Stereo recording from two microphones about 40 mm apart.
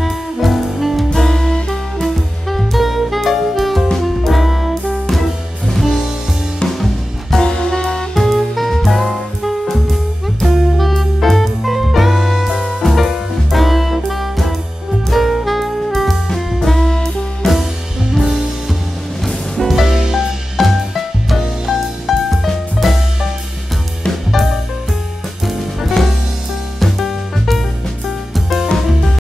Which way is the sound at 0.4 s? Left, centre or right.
Centre.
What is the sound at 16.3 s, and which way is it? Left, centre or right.
Music, centre.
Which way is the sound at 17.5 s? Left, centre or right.
Centre.